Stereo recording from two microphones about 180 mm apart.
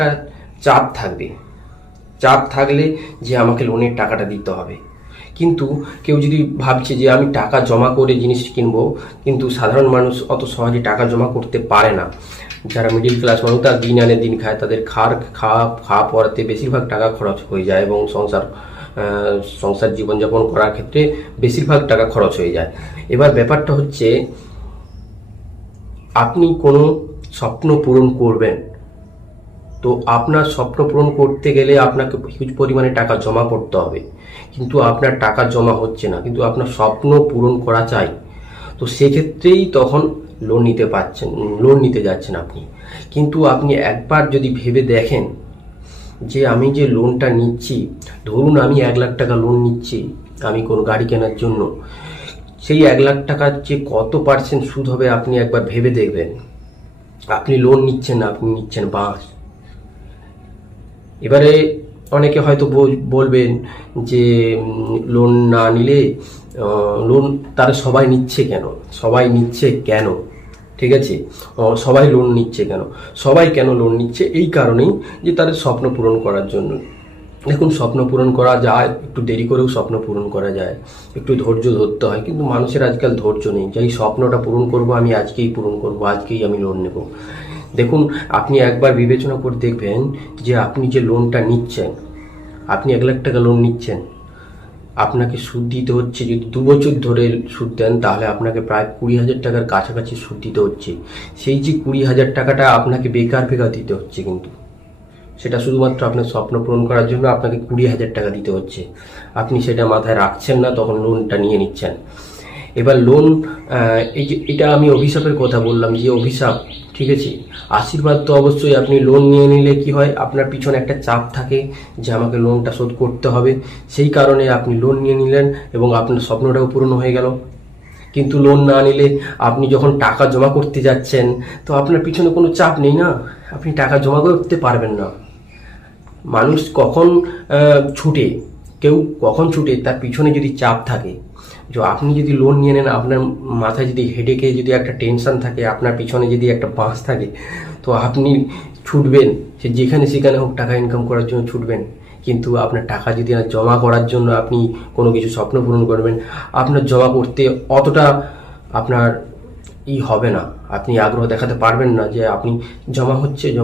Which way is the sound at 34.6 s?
5° left (ahead or behind).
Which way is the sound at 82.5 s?
Centre (ahead or behind).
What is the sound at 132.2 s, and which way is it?
Speech, 15° left (ahead or behind).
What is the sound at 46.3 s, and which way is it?
Speech, centre (ahead or behind).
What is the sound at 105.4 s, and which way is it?
Speech, 5° left (ahead or behind).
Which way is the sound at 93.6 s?
Centre (ahead or behind).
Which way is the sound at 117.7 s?
10° left (ahead or behind).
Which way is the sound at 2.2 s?
Centre (ahead or behind).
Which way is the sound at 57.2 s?
5° left (ahead or behind).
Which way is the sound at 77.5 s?
Centre (ahead or behind).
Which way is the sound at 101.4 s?
5° left (ahead or behind).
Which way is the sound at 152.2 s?
5° left (ahead or behind).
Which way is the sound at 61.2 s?
5° left (ahead or behind).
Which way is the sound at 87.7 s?
5° left (ahead or behind).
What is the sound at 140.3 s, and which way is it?
Speech, centre (ahead or behind).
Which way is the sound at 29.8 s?
5° left (ahead or behind).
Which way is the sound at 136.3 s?
5° left (ahead or behind).